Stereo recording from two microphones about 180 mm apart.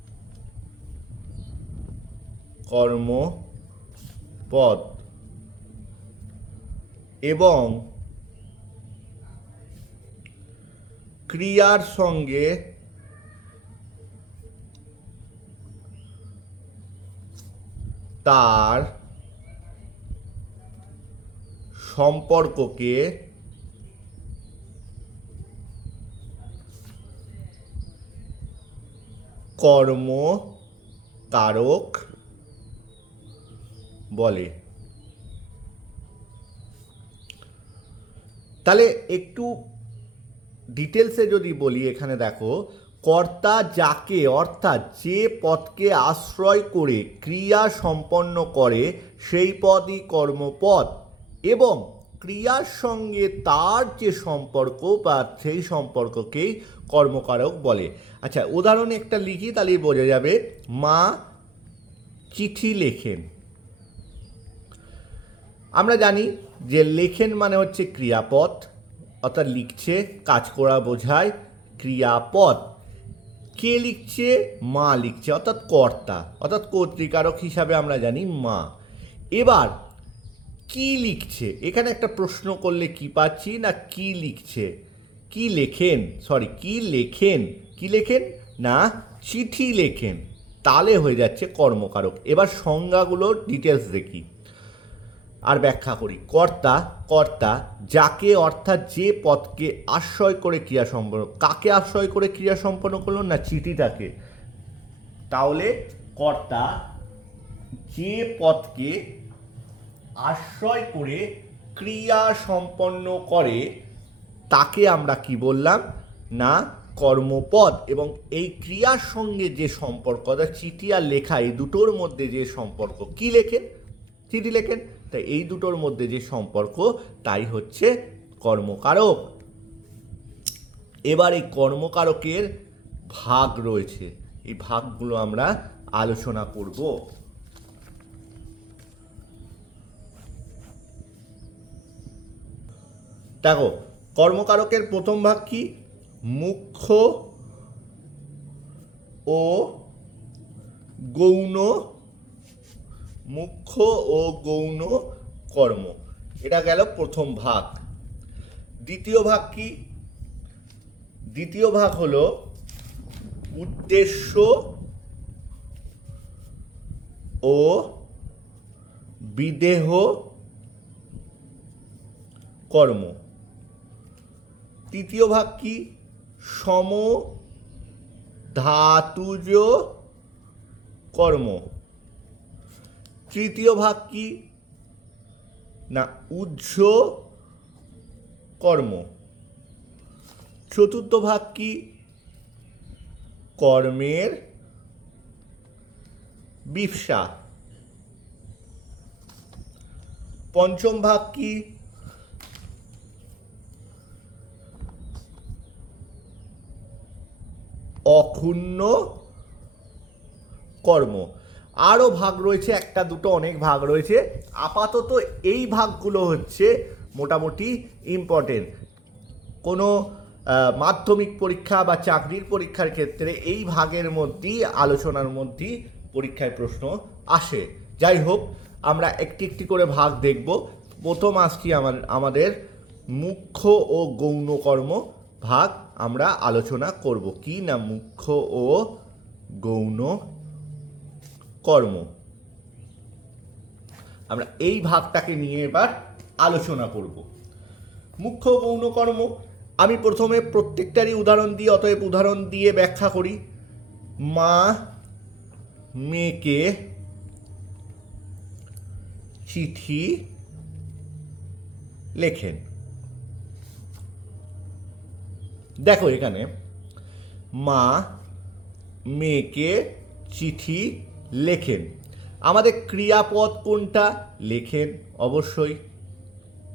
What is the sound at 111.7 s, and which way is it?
Speech, 35° right (ahead or behind).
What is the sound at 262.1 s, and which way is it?
A man's voice, 40° right (ahead or behind).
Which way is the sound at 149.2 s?
45° right (ahead or behind).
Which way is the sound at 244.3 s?
25° right (ahead or behind).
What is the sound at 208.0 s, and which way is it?
A man's voice, 40° right (ahead or behind).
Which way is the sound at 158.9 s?
35° right (ahead or behind).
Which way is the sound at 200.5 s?
40° right (ahead or behind).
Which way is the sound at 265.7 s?
30° right (ahead or behind).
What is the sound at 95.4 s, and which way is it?
Speech, 25° right (ahead or behind).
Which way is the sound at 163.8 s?
35° right (ahead or behind).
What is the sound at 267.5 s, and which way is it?
A man's voice, 35° right (ahead or behind).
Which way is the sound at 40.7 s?
20° right (ahead or behind).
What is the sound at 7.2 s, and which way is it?
Speech, 40° right (ahead or behind).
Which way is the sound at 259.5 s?
40° right (ahead or behind).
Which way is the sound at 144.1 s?
40° right (ahead or behind).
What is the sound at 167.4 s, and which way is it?
A man's voice, 40° right (ahead or behind).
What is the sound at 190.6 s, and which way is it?
A man's voice, 40° right (ahead or behind).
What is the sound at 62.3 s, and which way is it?
Speech, 30° right (ahead or behind).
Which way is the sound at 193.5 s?
40° right (ahead or behind).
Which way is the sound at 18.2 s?
35° right (ahead or behind).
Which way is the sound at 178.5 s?
35° right (ahead or behind).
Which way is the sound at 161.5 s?
45° right (ahead or behind).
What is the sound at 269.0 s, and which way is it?
A man's voice, 35° right (ahead or behind).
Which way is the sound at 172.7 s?
40° right (ahead or behind).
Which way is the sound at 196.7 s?
35° right (ahead or behind).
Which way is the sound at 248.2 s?
30° right (ahead or behind).